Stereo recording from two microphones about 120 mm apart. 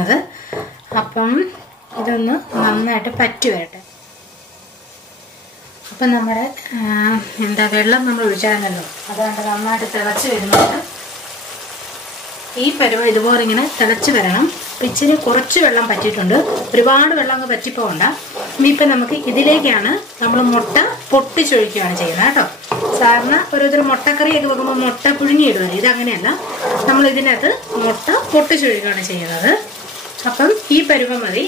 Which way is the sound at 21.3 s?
90° left.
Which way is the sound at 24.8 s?
65° left (ahead or behind).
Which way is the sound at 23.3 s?
90° left.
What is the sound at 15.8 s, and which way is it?
Speech, 60° left (ahead or behind).